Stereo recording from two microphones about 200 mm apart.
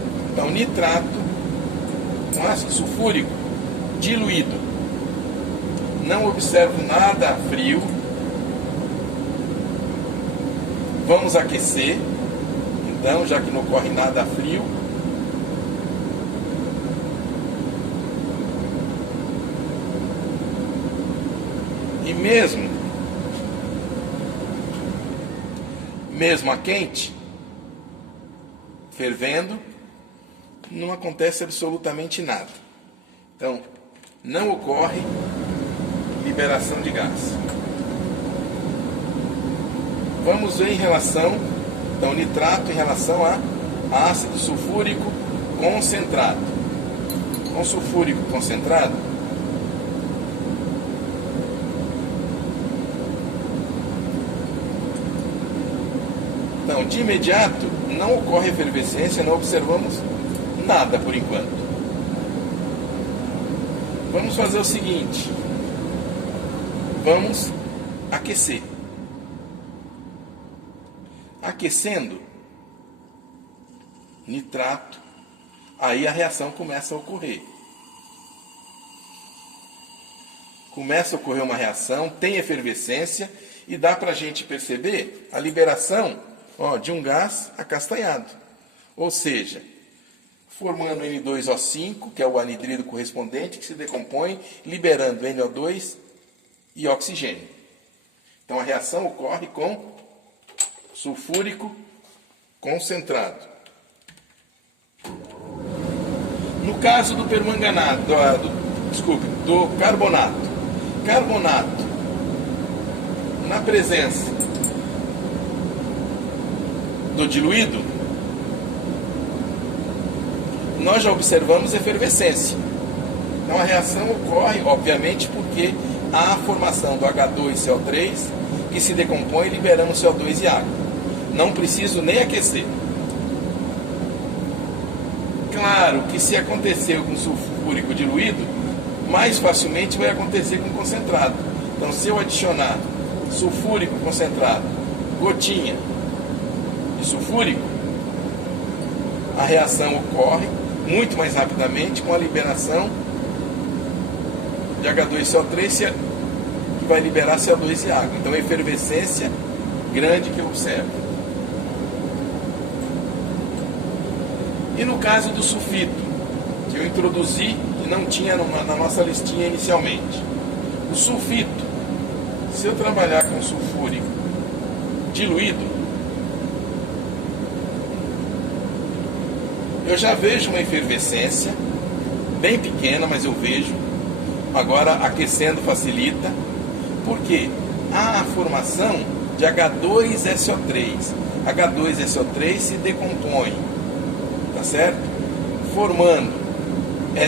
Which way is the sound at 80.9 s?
35° left (ahead or behind).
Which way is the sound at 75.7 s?
35° left (ahead or behind).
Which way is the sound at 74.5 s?
35° left (ahead or behind).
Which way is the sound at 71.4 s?
35° left (ahead or behind).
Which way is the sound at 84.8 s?
40° left (ahead or behind).